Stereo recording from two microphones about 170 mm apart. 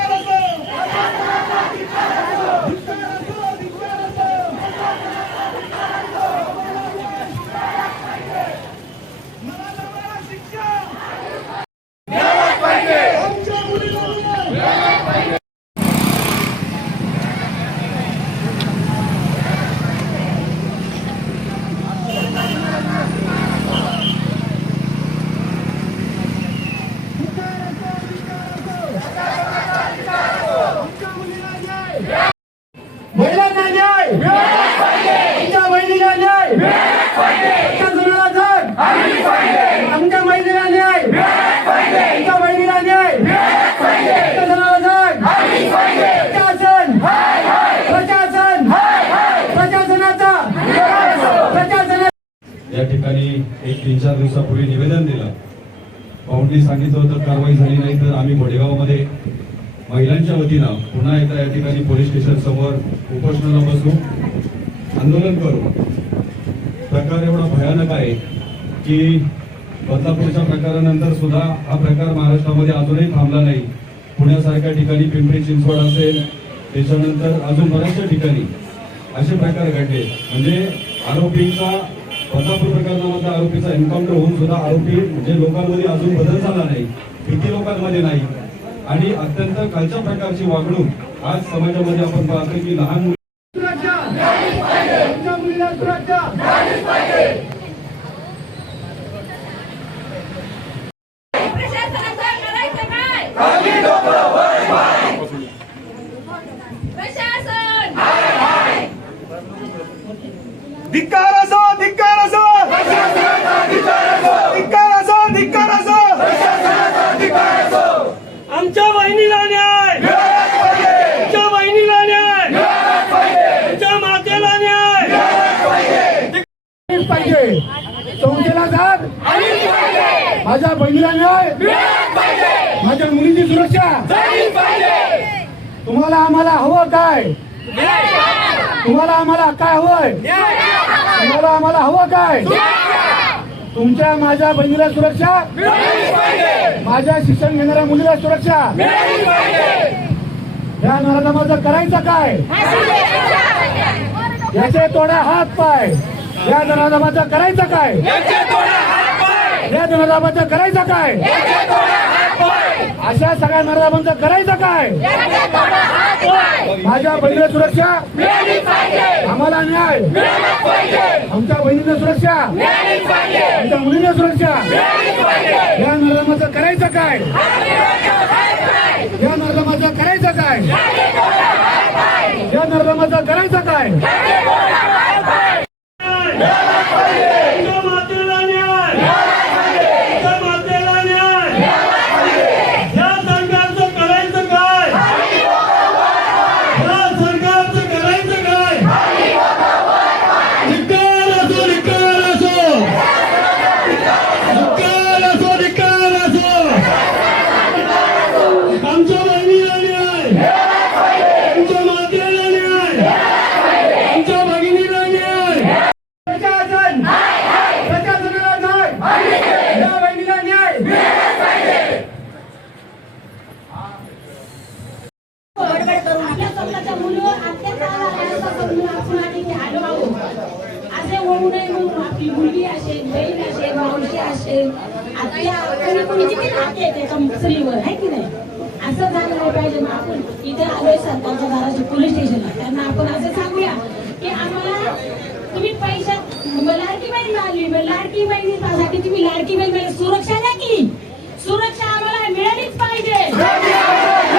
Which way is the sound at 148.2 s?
30° left (ahead or behind).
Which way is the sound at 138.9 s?
30° left (ahead or behind).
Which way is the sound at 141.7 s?
30° left (ahead or behind).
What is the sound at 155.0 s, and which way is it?
A man's voice, 30° left (ahead or behind).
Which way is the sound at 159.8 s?
30° left (ahead or behind).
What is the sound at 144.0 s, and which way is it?
Speech, 30° left (ahead or behind).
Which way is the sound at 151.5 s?
30° left (ahead or behind).